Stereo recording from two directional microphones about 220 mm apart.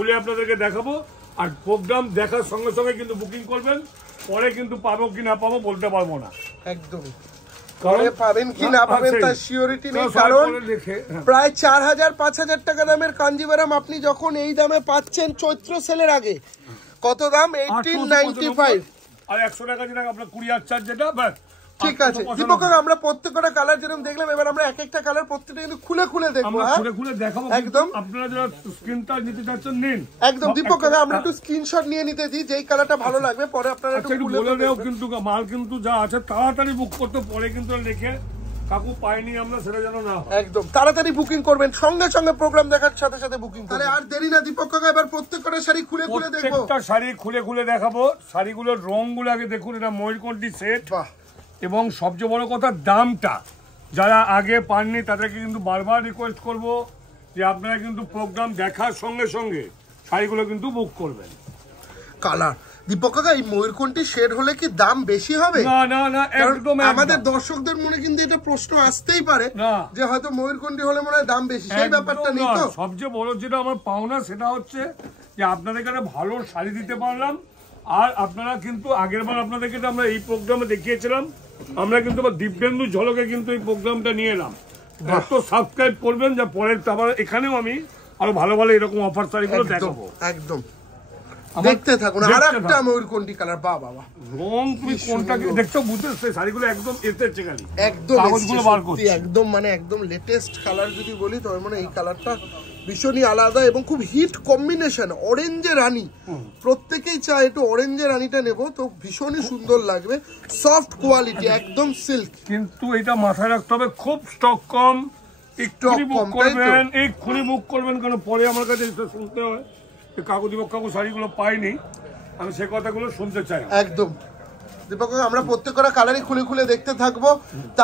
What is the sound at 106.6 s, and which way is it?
Speech, 10° left (ahead or behind).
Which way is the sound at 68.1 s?
30° left (ahead or behind).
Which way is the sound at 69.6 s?
5° left (ahead or behind).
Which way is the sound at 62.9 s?
20° left (ahead or behind).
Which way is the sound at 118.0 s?
35° left (ahead or behind).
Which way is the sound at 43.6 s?
15° left (ahead or behind).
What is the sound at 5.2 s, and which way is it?
Speech, 35° right (ahead or behind).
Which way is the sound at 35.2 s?
25° right (ahead or behind).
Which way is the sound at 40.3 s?
5° left (ahead or behind).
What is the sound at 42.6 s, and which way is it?
Speech, 10° left (ahead or behind).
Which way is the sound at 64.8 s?
20° left (ahead or behind).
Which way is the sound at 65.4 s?
5° left (ahead or behind).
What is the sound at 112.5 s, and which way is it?
A man's voice, 5° left (ahead or behind).